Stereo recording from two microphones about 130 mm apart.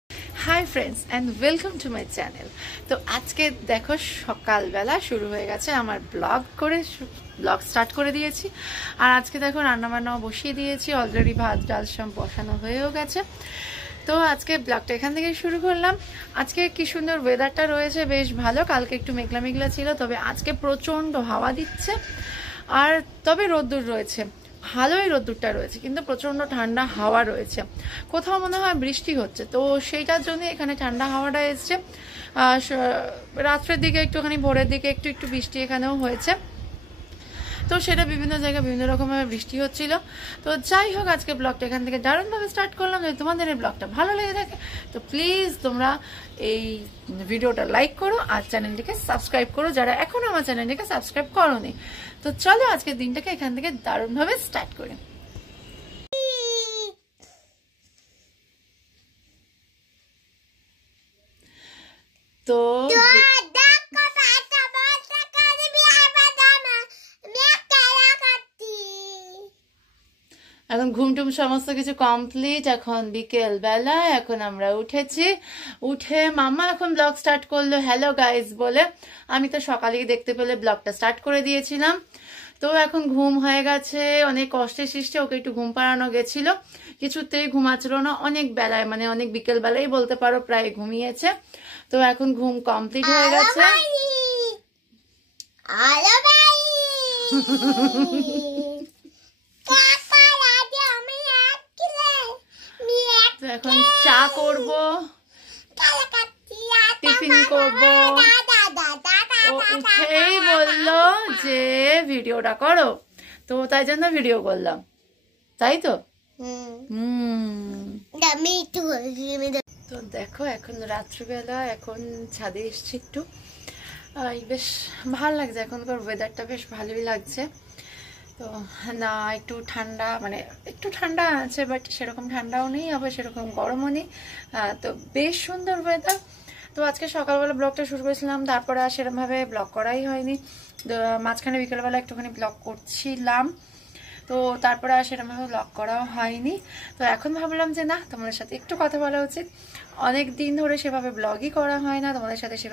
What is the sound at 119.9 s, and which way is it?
Speech, 5° right (ahead or behind).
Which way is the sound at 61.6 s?
5° right (ahead or behind).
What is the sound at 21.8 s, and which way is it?
A woman's voice, 5° right (ahead or behind).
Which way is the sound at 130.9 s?
10° right (ahead or behind).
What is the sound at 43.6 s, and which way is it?
A woman's voice, 5° right (ahead or behind).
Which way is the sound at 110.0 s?
10° right (ahead or behind).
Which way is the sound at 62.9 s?
15° right (ahead or behind).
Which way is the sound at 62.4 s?
Centre (ahead or behind).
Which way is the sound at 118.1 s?
40° right (ahead or behind).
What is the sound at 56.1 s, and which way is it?
Crying, 15° right (ahead or behind).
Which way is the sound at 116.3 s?
30° right (ahead or behind).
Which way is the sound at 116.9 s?
10° right (ahead or behind).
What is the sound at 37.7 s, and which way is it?
Speech, 5° right (ahead or behind).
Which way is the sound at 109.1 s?
15° right (ahead or behind).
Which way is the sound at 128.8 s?
5° right (ahead or behind).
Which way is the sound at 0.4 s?
5° right (ahead or behind).